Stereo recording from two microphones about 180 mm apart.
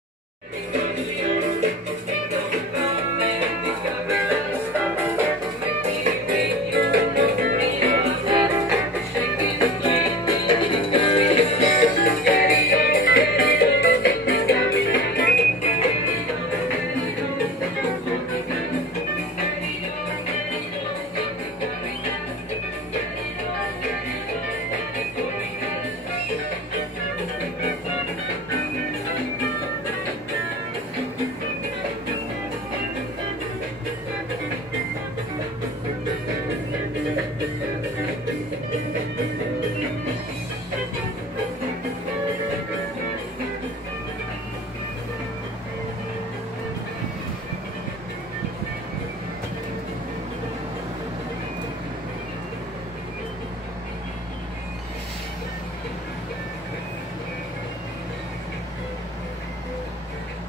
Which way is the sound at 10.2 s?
25° left (ahead or behind).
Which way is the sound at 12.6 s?
55° left (ahead or behind).